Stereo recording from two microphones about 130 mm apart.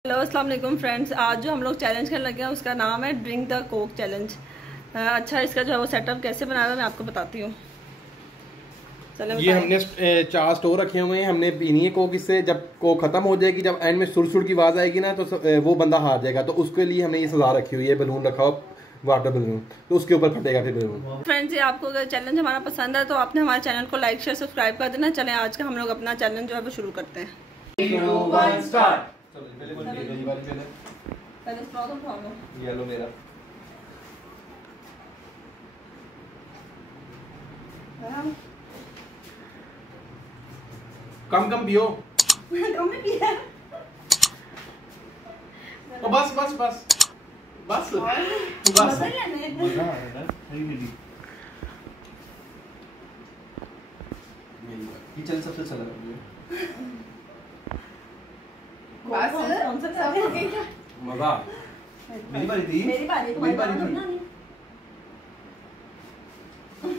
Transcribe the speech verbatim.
Hello अस्सलाम वालेकुम friends, आज जो हम लोग चैलेंज करने लगे हैं उसका नाम है ड्रिंक द कोक चैलेंज। अच्छा, इसका जो है वो सेटअप कैसे बनाना है मैं आपको बताती हूँ। ये हमने चार स्टोर रखे हुए हैं, हमने पीनी है कोक। इससे जब कोक खत्म हो जाएगी, जब एंड में सुर सुर की आवाज़ आएगी ना, तो वो बंदा हार जाएगा। तो उसके लिए हमने ये सजा रखी हुई है, बलून रखा हो, वाटर बलून, तो उसके ऊपर फटेगा फिर बलून। फ्रेंड्स, ये आपको अगर चैलेंज हमारा पसंद है तो आपने हमारे चैनल को लाइक शेयर सब्सक्राइब कर देना। चलें आज का हम लोग अपना चैलेंज जो है वो शुरू करते हैं। पहले पहले स्ट्रॉ तो उठा लो, ये लो मेरा। कम कम पियो। कम में पिया। ओ बस बस बस बस बस मजा आ रहा है मेरी। किचन सबसे चला रहा बस कौन सा सब हो गया मजा। मेरी बारी थी, मेरी बारी, मेरी बारी थी।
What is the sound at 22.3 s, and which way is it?
A woman's voice, 10° left (ahead or behind).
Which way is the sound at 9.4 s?
75° left (ahead or behind).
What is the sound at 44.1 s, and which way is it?
Typing, centre (ahead or behind).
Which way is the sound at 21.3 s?
10° left (ahead or behind).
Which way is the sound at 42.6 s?
15° left (ahead or behind).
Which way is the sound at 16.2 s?
35° left (ahead or behind).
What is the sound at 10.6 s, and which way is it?
Speech, 40° left (ahead or behind).